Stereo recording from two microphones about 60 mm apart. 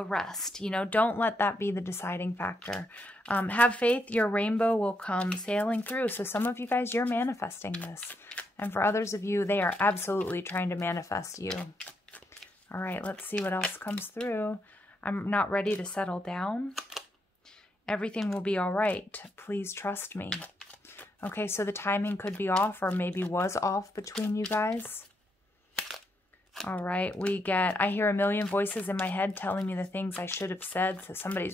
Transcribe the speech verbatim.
rest. You know, don't let that be the deciding factor. Um, have faith, your rainbow will come sailing through. So some of you guys, you're manifesting this. And for others of you, they are absolutely trying to manifest you. All right, let's see what else comes through. I'm not ready to settle down. Everything will be all right. Please trust me. Okay, so the timing could be off or maybe was off between you guys. All right, we get, I hear a million voices in my head telling me the things I should have said. So somebody's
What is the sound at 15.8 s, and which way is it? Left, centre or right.
Speech, centre.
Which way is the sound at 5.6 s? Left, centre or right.
Left.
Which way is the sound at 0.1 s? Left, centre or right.
Centre.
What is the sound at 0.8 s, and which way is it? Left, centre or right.
A woman's voice, left.